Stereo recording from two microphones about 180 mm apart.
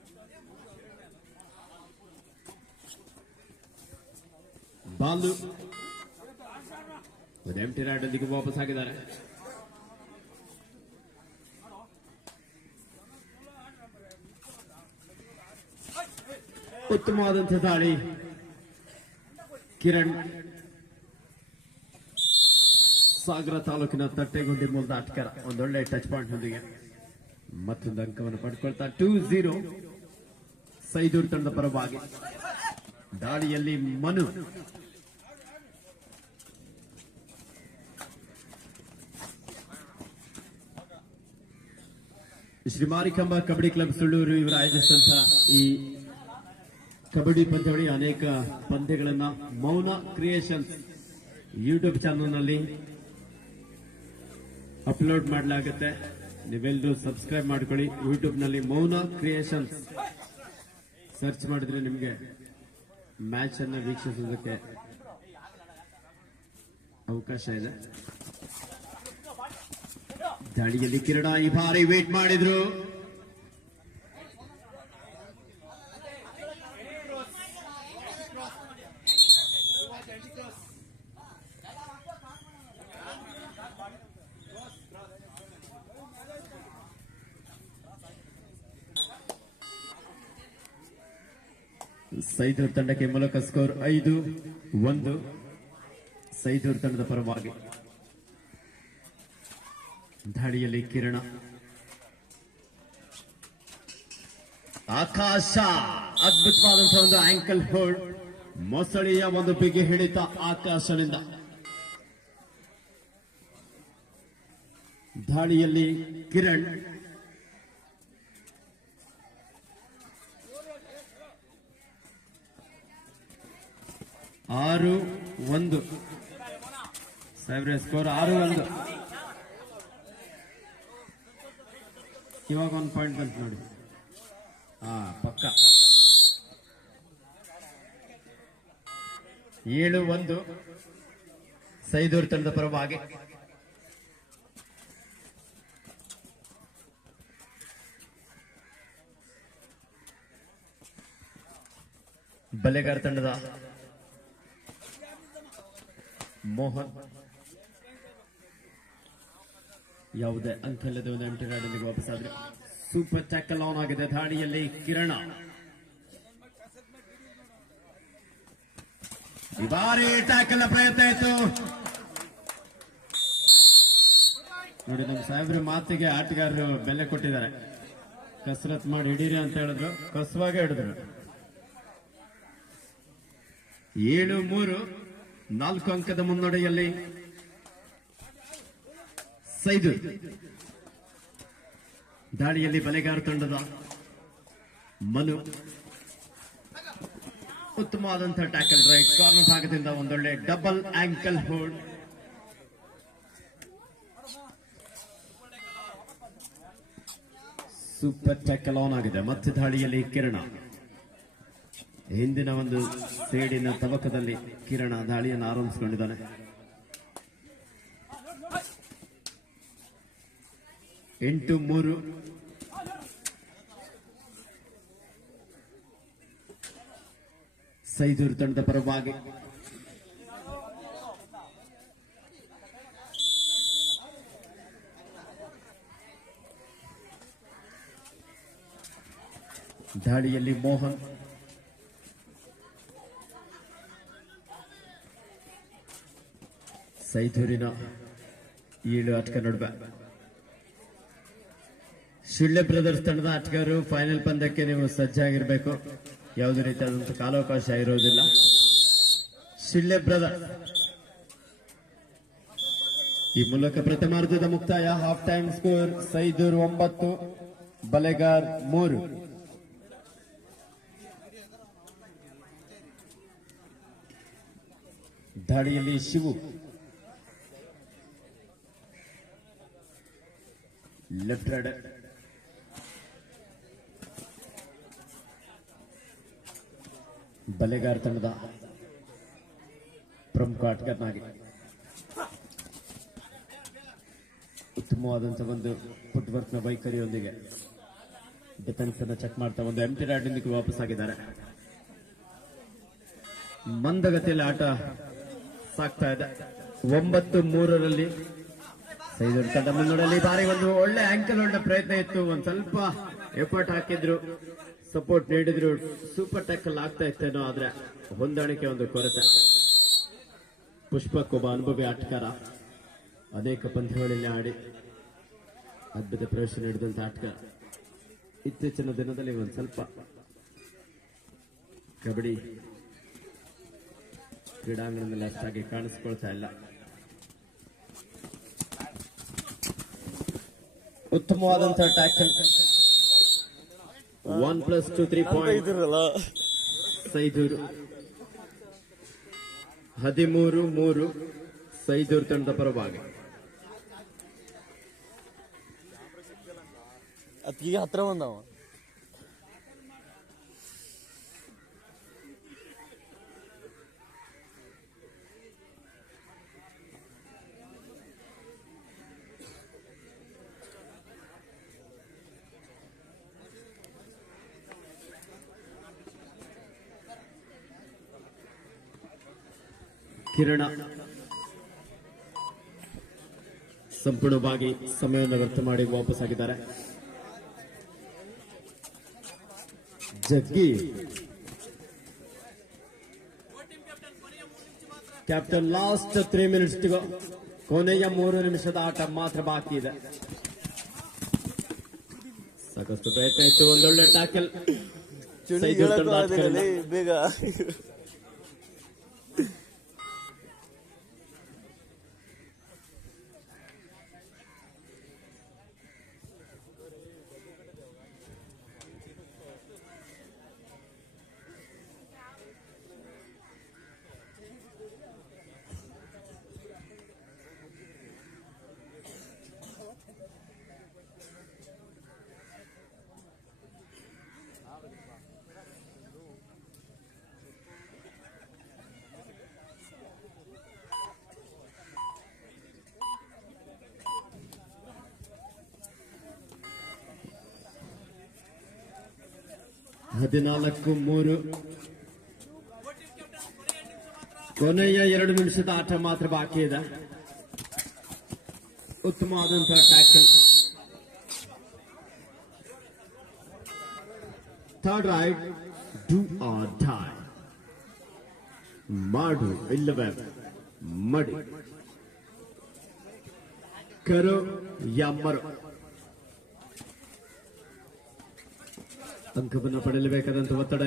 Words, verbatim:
ಬಾಲು ಒಂದು ಎಂಟಿ ರೈಡ್ ದಿಕ್ಕು ವಾಪಸ್ ಹಾಕಿದ್ದಾರೆ. ಉತ್ತಮವಾದಂತಹ ದಾಳಿ ಕಿರಣ್. ಸಾಗರ ತಾಲೂಕಿನ ತಟ್ಟೆಗುಂಡಿ ಮೂಲದ ಆಟಗಾರ ಒಂದೊಳ್ಳೆ ಟಚ್ ಪಾಯಿಂಟ್ ಹೊಂದಿಗೆ ಮತ್ತೊಂದು ಅಂಕವನ್ನು ಪಡ್ಕೊಳ್ತಾ ಟೂ ಝೀರೋ ಸೈದೂರು ತಂಡದ ಪರವಾಗಿ. ದಾಳಿಯಲ್ಲಿ ಮನು ಶ್ರೀ ಮಾರಿಕಂಬ ಕಬಡ್ಡಿ ಕ್ಲಬ್ ಸುಳ್ಳೂರು ಇವರು ಆಯೋಜಿಸಿದಂತಹ ಈ ಕಬಡ್ಡಿ ಪಂದ್ಯಾವಳಿ ಅನೇಕ ಪಂದ್ಯಗಳನ್ನ ಮೌನ ಕ್ರಿಯೇಷನ್ಸ್ ಯೂಟ್ಯೂಬ್ ಚಾನಲ್ನಲ್ಲಿ ಅಪ್ಲೋಡ್ ಮಾಡಲಾಗುತ್ತೆ. ನೀವೆಲ್ಲರೂ ಸಬ್ಸ್ಕ್ರೈಬ್ ಮಾಡ್ಕೊಳ್ಳಿ. ಯೂಟ್ಯೂಬ್ ನಲ್ಲಿ ಮೌನ ಕ್ರಿಯೇಷನ್ಸ್ ಸರ್ಚ್ ಮಾಡಿದ್ರೆ ನಿಮಗೆ ಮ್ಯಾಚ್ ಅನ್ನ ವೀಕ್ಷಿಸೋದಕ್ಕೆ ಅವಕಾಶ ಇದೆ. ದಾಳಿಯಲ್ಲಿ ಕಿರಣ ಈ ಬಾರಿ ವೇಟ್ ಮಾಡಿದ್ರು. ಸೈದೂರು ತಂಡಕ್ಕೆ ಮೂಲಕ ಸ್ಕೋರ್ ಐದು ಒಂದು ಸೈದೂರು ತಂಡದ ಪರವಾಗಿ. ದಾಳಿಯಲ್ಲಿ ಕಿರಣ ಆಕಾಶ ಅದ್ಭುತವಾದಂತಹ ಒಂದು ಆಂಕಲ್ ಹೋಲ್ಡ್, ಮೊಸಳೆಯ ಒಂದು ಬಿಗಿ ಹಿಡಿತ ಆಕಾಶನಿಂದ. ದಾಳಿಯಲ್ಲಿ ಕಿರಣ್ ಆರು ಒಂದು ಸಾವಿರ ಸ್ಕೋರ್ ಆರು ಒಂದು. ಇವಾಗ ಒಂದು ಪಾಯಿಂಟ್ ಬಂತು ನೋಡಿ. ಹಾ ಪಕ್ಕ ಏಳು ಒಂದು ಸೈದೂರು ತಂಡದ ಪರವಾಗಿ. ಬಲೆಗಾರ ತಂಡದ ಮೋಹನ್ ಯಾವುದೇ ಅಂಕಲ್ಲದ ಒಂದು ಎಂಟು ರೈಡಿಗೆ ವಾಪಸ್ ಆದ್ರೆ ಸೂಪರ್ ಟ್ಯಾಕಲ್ ಆನ್ ಆಗಿದೆ. ದಾಳಿಯಲ್ಲಿ ಕಿರಣ ಈ ಬಾರಿ ಟ್ಯಾಕಲ್ ಪ್ರಯತ್ನ ಇತ್ತು ನೋಡಿ. ನಮ್ಮ ಸಾಹೇಬ್ರ ಮಾತಿಗೆ ಆಟಗಾರರು ಬೆಲೆ ಕೊಟ್ಟಿದ್ದಾರೆ. ಕಸರತ್ ಮಾಡಿ ಹಿಡೀರಿ ಅಂತ ಹೇಳಿದ್ರು, ಕಸುವಾಗ ಹಿಡಿದ್ರು. ಏಳು ಮೂರು ನಾಲ್ಕು ಅಂಕದ ಮುನ್ನಡೆಯಲ್ಲಿ ಸೈದೂರು. ದಾಳಿಯಲ್ಲಿ ಬಲೆಗಾರ ತಂಡದ ಮನು ಉತ್ತಮವಾದಂತಹ ಟ್ಯಾಕಲ್ ರೈಟ್ ಕಾರ್ನರ್ ಭಾಗದಿಂದ ಒಂದೊಳ್ಳೆ double ankle hold. Super tackle on ಆಗಿದೆ. ಮತ್ತೆ ದಾಳಿಯಲ್ಲಿ ಕಿರಣ ಹಿಂದಿನ ಒಂದು ಸೇಡಿನ ತವಕದಲ್ಲಿ ಕಿರಣ ದಾಳಿಯನ್ನು ಆರಂಭಿಸಿಕೊಂಡಿದ್ದಾನೆ. ಎಂಟು ಮೂರು ಸೈದೂರು ತಂಡದ ಪರವಾಗಿ. ದಾಳಿಯಲ್ಲಿ ಮೋಹನ್ ಸೈದೂರಿನ ಏಳು ಆಟಕ ನಡುವೆ ಶಿಳ್ಳೆ ಬ್ರದರ್ಸ್ ತಂಡದ ಆಟಗಾರರು ಫೈನಲ್ ಪಂದ್ಯಕ್ಕೆ ನೀವು ಸಜ್ಜಾಗಿರಬೇಕು. ಯಾವುದೇ ರೀತಿಯಾದಂತಹ ಕಾಲಾವಕಾಶ ಇರೋದಿಲ್ಲ. ಶಿಳ್ಳೆ ಬ್ರದರ್ಸ್ ಈ ಮೂಲಕ ಪ್ರಥಮಾರ್ಧದ ಮುಕ್ತಾಯ. ಹಾಫ್ ಟೈಮ್ ಸ್ಕೋರ್ ಸೈದೂರ್ ಒಂಬತ್ತು ಬಲೆಗಾರ್ ಮೂರು. ದಾಳಿಯಲ್ಲಿ ಶಿವು, ಲೆಫ್ಟ್ ರೈಡರ್ ಬಲೆಗಾರ ತಂಡದ ಪ್ರಮುಖ ಆಟಗಾರನಾಗಿ ಉತ್ತಮವಾದಂತಹ ಒಂದು ಫುಟ್ವರ್ಕ್ ನ ವೈಖರಿಯೊಂದಿಗೆ ಡಿಫೆನ್ಸ್ ಅನ್ನು ಚೆಕ್ ಮಾಡ್ತಾ ಒಂದು ಎಂಟಿ ರೈಡ್ ನಿಂದ ವಾಪಸ್ ಆಗಿದ್ದಾರೆ. ಮಂದಗತಿಯಲ್ಲಿ ಆಟ ಸಾಗ್ತಾ ಇದೆ. ಒಂಬತ್ತು ಮೂರರಲ್ಲಿ ಸೈದೂರ್ ತಂಡ ಮುನ್ನಡೆಯಲ್ಲಿ. ಬಾರಿ ಒಂದು ಒಳ್ಳೆ ಆಂಕಲ್ ಹೊಡೆದ ಪ್ರಯತ್ನ ಇತ್ತು. ಒಂದ್ ಸ್ವಲ್ಪ ಎಫರ್ಟ್ ಹಾಕಿದ್ರು, ಸಪೋರ್ಟ್ ನೀಡಿದ್ರು, ಸೂಪರ್ ಟ್ಯಾಕಲ್ ಆಗ್ತಾ ಇತ್ತೇನೋ, ಆದ್ರೆ ಹೊಂದಾಣಿಕೆ ಒಂದು ಕೊರತೆ. ಪುಷ್ಪಕ್ ಒಬ್ಬ ಅನುಭವಿ ಆಟಗಾರ, ಅನೇಕ ಪಂದ್ಯಗಳಲ್ಲಿ ಆಡಿ ಅದ್ಭುತ ಪ್ರದರ್ಶನ ನೀಡಿದಂತ ಆಟಗಾರ. ಇತ್ತೀಚಿನ ದಿನದಲ್ಲಿ ಒಂದ್ ಸ್ವಲ್ಪ ಕಬಡ್ಡಿ ಕ್ರೀಡಾಂಗಣದಲ್ಲಿ ಅಷ್ಟಾಗಿ ಕಾಣಿಸಿಕೊಳ್ತಾ ಇಲ್ಲ. ಉತ್ತಮವಾದಂತಹ tackle. One plus two three point ಸೈದೂರು. ಹದಿಮೂರು ಮೂರು ಸೈದೂರು ತಂಡದ ಪರವಾಗಿ. ಅದಕ್ಕೆ ಹತ್ರ ಬಂದವ. ಕಿರಣ ಸಂಪೂರ್ಣವಾಗಿ ಸಮಯವನ್ನು ವ್ಯರ್ಥ ಮಾಡಿ ವಾಪಸ್ ಆಗಿದ್ದಾರೆ. ಜಗ್ಗಿ ಕ್ಯಾಪ್ಟನ್. ಲಾಸ್ಟ್ ತ್ರೀ ಮಿನಿಟ್ಸ್ ಕೊನೆಯ ಮೂರು ನಿಮಿಷದ ಆಟ ಮಾತ್ರ ಬಾಕಿ ಇದೆ. ಸಾಕಷ್ಟು ಪ್ರಯತ್ನ ಇತ್ತು. ಒಂದೊಳ್ಳೆ ಟ್ಯಾಕಲ್ ಬೇಗ. ಹದಿನಾಲ್ಕು ಮೂರು ಕೊನೆಯ ಎರಡು ನಿಮಿಷದ ಆಟ ಮಾತ್ರ ಬಾಕಿ ಇದೆ. ಉತ್ತಮವಾದಂತಹ tackle. Third ride. Do or die. ಮಾಡು ಇಲ್ಲವೇ ಮಡಿ. ಕರೋ ಯಾ ಮರೋ. ಅಂಕವನ್ನು ಪಡೆಯಲೇಬೇಕಾದಂತಹ ಒತ್ತಡ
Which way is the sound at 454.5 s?
10° left (ahead or behind).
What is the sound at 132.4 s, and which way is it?
A man's voice, 20° left (ahead or behind).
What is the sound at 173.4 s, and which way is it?
Fire alarm, 55° right (ahead or behind).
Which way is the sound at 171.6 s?
30° left (ahead or behind).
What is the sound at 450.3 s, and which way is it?
A man's voice, 15° left (ahead or behind).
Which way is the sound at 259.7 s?
60° left (ahead or behind).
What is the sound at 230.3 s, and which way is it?
Chatter, 20° left (ahead or behind).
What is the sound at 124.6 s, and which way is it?
A man's voice, 10° left (ahead or behind).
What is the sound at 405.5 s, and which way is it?
A man's voice, centre (ahead or behind).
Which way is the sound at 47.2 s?
20° left (ahead or behind).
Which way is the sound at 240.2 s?
60° left (ahead or behind).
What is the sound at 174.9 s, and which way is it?
A man's voice, 20° left (ahead or behind).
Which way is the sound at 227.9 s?
15° left (ahead or behind).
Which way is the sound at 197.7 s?
60° left (ahead or behind).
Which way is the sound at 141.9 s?
55° left (ahead or behind).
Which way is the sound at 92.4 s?
55° left (ahead or behind).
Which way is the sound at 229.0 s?
20° left (ahead or behind).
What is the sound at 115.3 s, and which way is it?
A man's voice, 20° left (ahead or behind).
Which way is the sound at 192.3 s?
60° left (ahead or behind).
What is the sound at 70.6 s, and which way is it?
A man's voice, 20° left (ahead or behind).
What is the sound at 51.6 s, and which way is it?
A man's voice, 10° left (ahead or behind).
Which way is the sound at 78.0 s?
25° right (ahead or behind).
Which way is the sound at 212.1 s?
15° left (ahead or behind).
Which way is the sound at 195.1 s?
60° left (ahead or behind).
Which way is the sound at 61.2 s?
15° left (ahead or behind).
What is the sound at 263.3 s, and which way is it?
A man's voice, 45° left (ahead or behind).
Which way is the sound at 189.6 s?
55° left (ahead or behind).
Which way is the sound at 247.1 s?
60° left (ahead or behind).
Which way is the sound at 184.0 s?
60° left (ahead or behind).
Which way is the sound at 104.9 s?
60° left (ahead or behind).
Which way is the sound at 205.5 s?
5° right (ahead or behind).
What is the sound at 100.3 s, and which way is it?
Speech, 60° left (ahead or behind).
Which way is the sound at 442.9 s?
40° left (ahead or behind).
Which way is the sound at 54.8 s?
10° left (ahead or behind).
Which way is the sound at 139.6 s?
55° left (ahead or behind).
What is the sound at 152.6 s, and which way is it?
A man's voice, 55° left (ahead or behind).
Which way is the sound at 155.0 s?
55° left (ahead or behind).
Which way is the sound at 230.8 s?
30° left (ahead or behind).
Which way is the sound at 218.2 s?
10° left (ahead or behind).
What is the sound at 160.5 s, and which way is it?
Speech, 35° left (ahead or behind).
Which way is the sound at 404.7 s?
25° right (ahead or behind).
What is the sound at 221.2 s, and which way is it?
A man's voice, 15° left (ahead or behind).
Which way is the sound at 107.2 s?
55° left (ahead or behind).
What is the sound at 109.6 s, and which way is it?
A man's voice, 30° left (ahead or behind).